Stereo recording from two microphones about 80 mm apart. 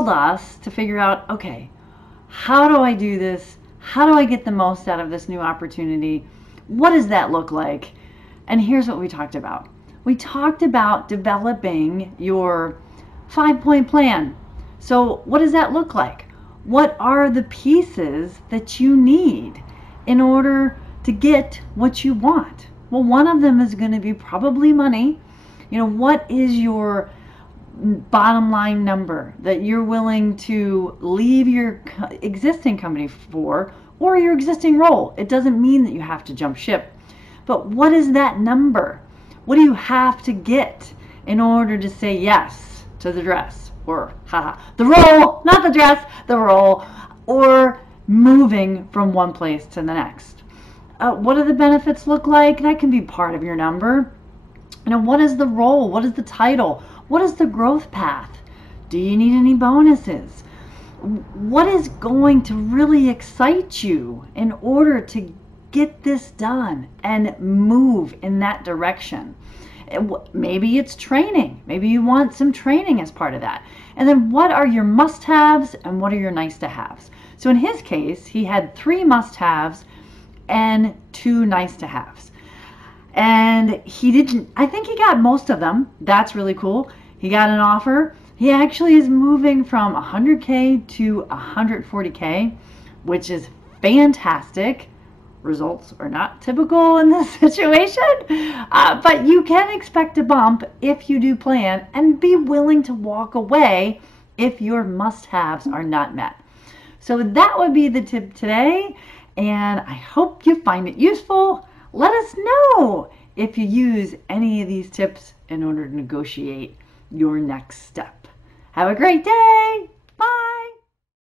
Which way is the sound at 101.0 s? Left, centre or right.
Centre.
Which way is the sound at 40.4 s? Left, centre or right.
Centre.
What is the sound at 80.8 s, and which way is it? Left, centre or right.
A woman's voice, centre.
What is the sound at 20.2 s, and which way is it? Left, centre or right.
A woman's voice, centre.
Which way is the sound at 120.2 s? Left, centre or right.
Centre.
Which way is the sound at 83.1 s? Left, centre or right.
Centre.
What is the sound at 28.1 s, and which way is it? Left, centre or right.
A woman's voice, centre.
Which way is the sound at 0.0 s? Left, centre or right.
Centre.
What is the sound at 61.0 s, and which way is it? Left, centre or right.
Speech, centre.